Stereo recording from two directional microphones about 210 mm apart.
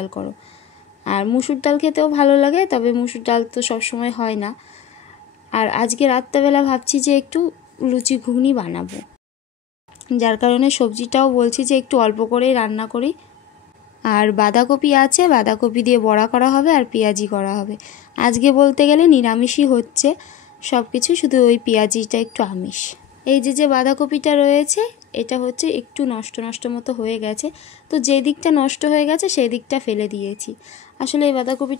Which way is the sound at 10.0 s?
35° left (ahead or behind).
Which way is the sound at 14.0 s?
40° left (ahead or behind).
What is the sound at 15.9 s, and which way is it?
Speech, 40° left (ahead or behind).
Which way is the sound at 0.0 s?
30° left (ahead or behind).